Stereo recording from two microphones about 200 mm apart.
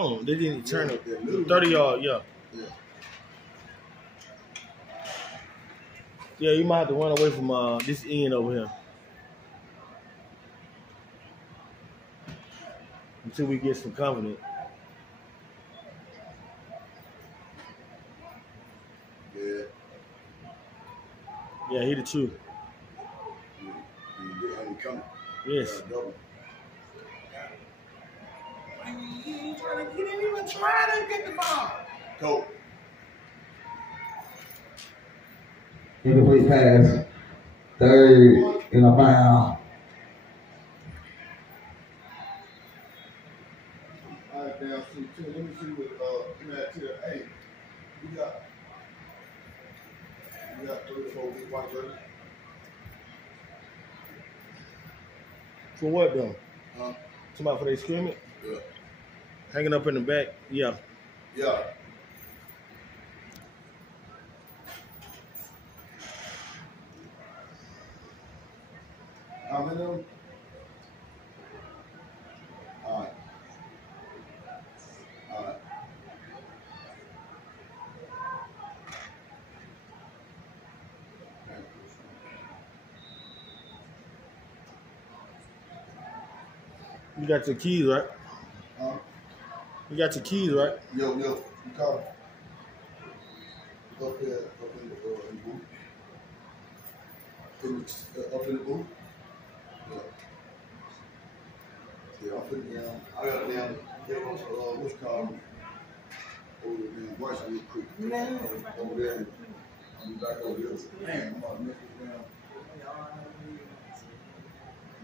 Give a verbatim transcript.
Oh, they didn't turn yeah, it. Yeah, thirty yard, yeah. Yeah. Yeah, you might have to run away from uh, this end over here until we get some confidence. Yeah. Yeah, he the truth. Yes. He didn't even try to get the ball. Go. Incomplete pass. Third in a mile. All right, down to two. Let me see what uh at here. Hey, we got we got three or four big white brothers. For what though? Huh? Somebody for they scrimmage? Yeah. Hanging up in the back? Yeah. Yeah. How many of them? All right. All right. You got your keys, right? Huh? You got your keys, right? Yo, yo, you call it. Up there, up in the, uh, in the booth. In the, uh, up in the booth? Yeah. Yeah, I'm putting down. I got it down. Yeah, uh, what's called? Over there in Washington Creek. Yeah. Over there. I'll be back over there. Man, I'm about to mess it down.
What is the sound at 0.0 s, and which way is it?
Speech, 35° right (ahead or behind).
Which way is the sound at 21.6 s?
5° left (ahead or behind).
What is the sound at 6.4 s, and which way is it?
A man's voice, 5° right (ahead or behind).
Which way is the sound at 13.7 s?
Centre (ahead or behind).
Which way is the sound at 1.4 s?
10° right (ahead or behind).